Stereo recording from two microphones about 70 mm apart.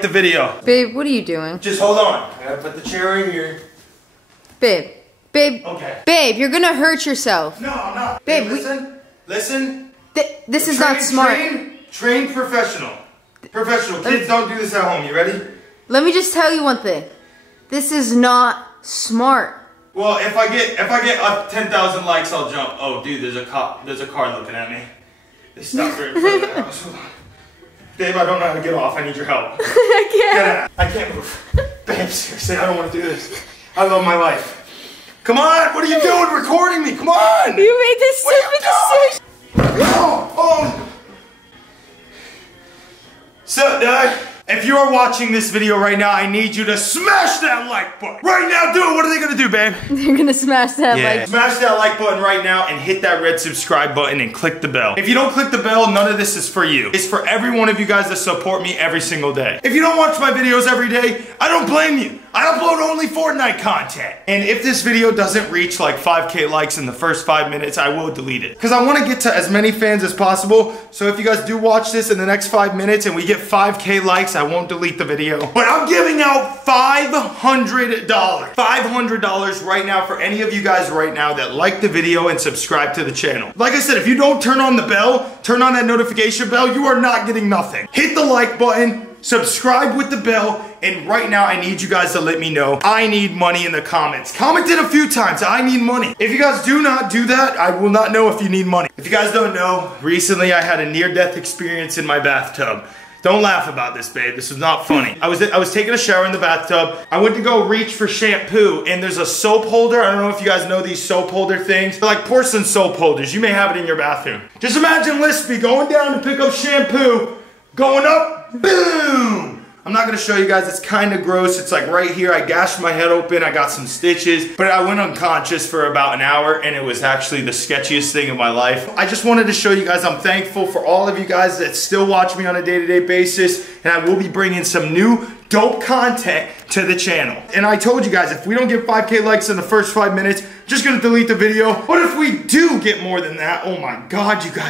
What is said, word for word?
the video. Babe, what are you doing? Just hold on. I gotta put the chair in here. Babe. Babe. Okay. Babe, you're gonna hurt yourself. No, I'm not. Babe, hey, listen. We... Listen. Th this is train, not smart. Train, trained professional. Professional. Kids don't do this at home. You ready? Let me just tell you one thing. This is not smart. Well, if I get if I get uh, ten thousand likes, I'll jump. Oh, dude, there's a cop. There's a car looking at me. They stopped right in front of the house. Hold on. Babe, I don't know how to get off. I need your help. I can't. Get out. I can't move. Babe, seriously, I don't want to do this. I love my life. Come on, what are you doing recording me? Come on! You made this stupid decision! Oh, oh. So, Dad, if you are watching this video right now, I need you to smash that like button. Right now, do it. What are they gonna do, babe? They're gonna smash that yeah. like button. Smash that like button right now and hit that red subscribe button and click the bell. If you don't click the bell, none of this is for you. It's for every one of you guys that support me every single day. If you don't watch my videos every day, I don't blame you. I upload only Fortnite content. And if this video doesn't reach like five K likes in the first five minutes, I will delete it. Because I want to get to as many fans as possible. So if you guys do watch this in the next five minutes and we get five K likes, I won't delete the video. But I'm giving out five hundred dollars. five hundred dollars right now for any of you guys right now that like the video and subscribe to the channel. Like I said, if you don't turn on the bell, turn on that notification bell, you are not getting nothing. Hit the like button. Subscribe with the bell, and right now I need you guys to let me know I need money in the comments. Comment it a few times, I need money. If you guys do not do that, I will not know if you need money. If you guys don't know, recently I had a near-death experience in my bathtub. Don't laugh about this, babe. This is not funny. I was I was taking a shower in the bathtub. I went to go reach for shampoo, and there's a soap holder. I don't know if you guys know these soap holder things. They're like porcelain soap holders. You may have it in your bathroom. Just imagine Lispy going down to pick up shampoo, going up, boom! I'm not gonna show you guys, it's kind of gross. It's like right here, I gashed my head open, I got some stitches, but I went unconscious for about an hour and it was actually the sketchiest thing in my life. I just wanted to show you guys I'm thankful for all of you guys that still watch me on a day-to-day basis, and I will be bringing some new dope content to the channel. And I told you guys, if we don't get five K likes in the first five minutes, just gonna delete the video. What if we do get more than that? Oh my God, you guys.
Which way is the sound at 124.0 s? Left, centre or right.
Centre.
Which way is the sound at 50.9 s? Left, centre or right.
Centre.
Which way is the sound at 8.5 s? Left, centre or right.
Centre.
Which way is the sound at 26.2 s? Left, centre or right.
Centre.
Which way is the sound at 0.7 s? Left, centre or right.
Centre.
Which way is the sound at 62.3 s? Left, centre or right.
Centre.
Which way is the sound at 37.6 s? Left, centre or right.
Left.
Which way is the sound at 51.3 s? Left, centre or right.
Centre.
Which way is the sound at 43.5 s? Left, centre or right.
Centre.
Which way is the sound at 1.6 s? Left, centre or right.
Centre.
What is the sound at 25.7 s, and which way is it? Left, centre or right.
A man's voice, centre.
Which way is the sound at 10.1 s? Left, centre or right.
Centre.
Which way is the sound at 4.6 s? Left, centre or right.
Centre.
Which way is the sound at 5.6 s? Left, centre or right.
Centre.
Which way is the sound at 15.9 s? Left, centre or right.
Centre.